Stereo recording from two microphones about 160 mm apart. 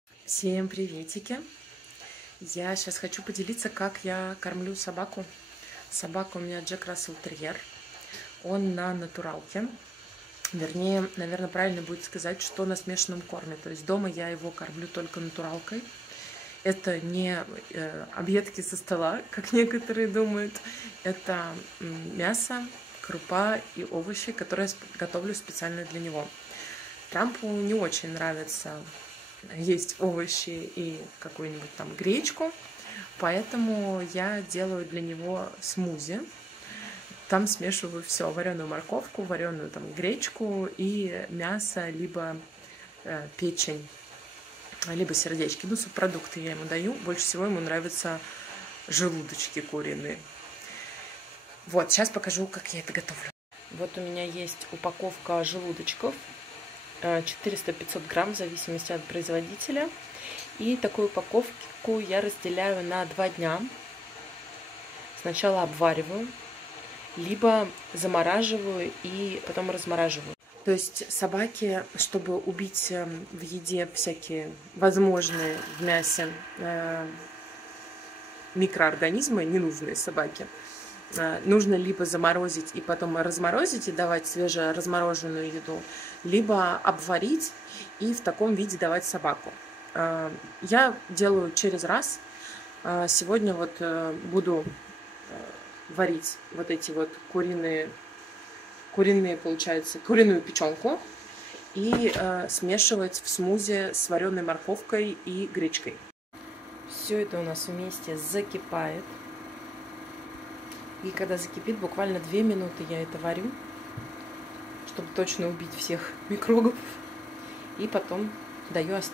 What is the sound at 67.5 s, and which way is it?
Speech, 5° right (ahead or behind).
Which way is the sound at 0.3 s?
15° left (ahead or behind).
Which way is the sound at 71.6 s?
10° left (ahead or behind).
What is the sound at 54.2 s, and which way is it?
Speech, 5° right (ahead or behind).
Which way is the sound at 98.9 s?
25° left (ahead or behind).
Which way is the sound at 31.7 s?
20° left (ahead or behind).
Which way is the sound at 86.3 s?
15° left (ahead or behind).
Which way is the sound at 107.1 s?
10° right (ahead or behind).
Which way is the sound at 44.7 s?
20° left (ahead or behind).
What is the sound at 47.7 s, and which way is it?
Speech, 10° left (ahead or behind).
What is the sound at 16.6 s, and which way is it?
Speech, 15° left (ahead or behind).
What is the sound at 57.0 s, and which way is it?
Speech, 5° right (ahead or behind).